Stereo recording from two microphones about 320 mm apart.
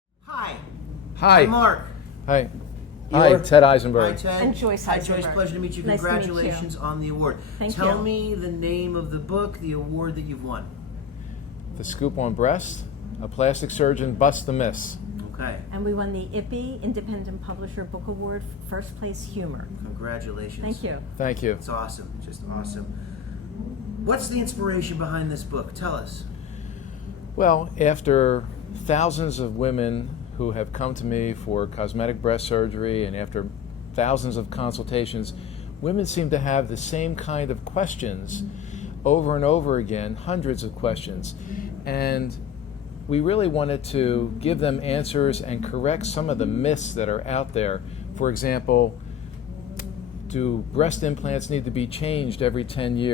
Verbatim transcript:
Hi. Hi. I'm Mark. Hi. Hi, Ted Eisenberg. Hi, Ted. And Joyce Eisenberg. Hi, Joyce. Pleasure to meet you. Nice Congratulations to meet you. on the award. Thank Tell you. Tell me the name of the book, the award that you've won. The Scoop on Breast, A Plastic Surgeon Busts the Myths. Okay. And we won the I P I Independent Publisher Book Award, first place humor. Congratulations. Thank you. Thank you. It's awesome. Just awesome. What's the inspiration behind this book? Tell us. Well, after thousands of women who have come to me for cosmetic breast surgery, and after thousands of consultations, women seem to have the same kind of questions over and over again, hundreds of questions. And we really wanted to give them answers and correct some of the myths that are out there. For example, do breast implants need to be changed every ten years?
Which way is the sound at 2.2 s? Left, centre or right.
Left.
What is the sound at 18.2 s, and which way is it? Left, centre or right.
A man's voice, right.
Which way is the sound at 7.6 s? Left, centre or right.
Right.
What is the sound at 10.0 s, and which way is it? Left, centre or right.
Speech, right.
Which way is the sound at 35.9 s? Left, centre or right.
Centre.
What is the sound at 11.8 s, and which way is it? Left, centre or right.
Speech, left.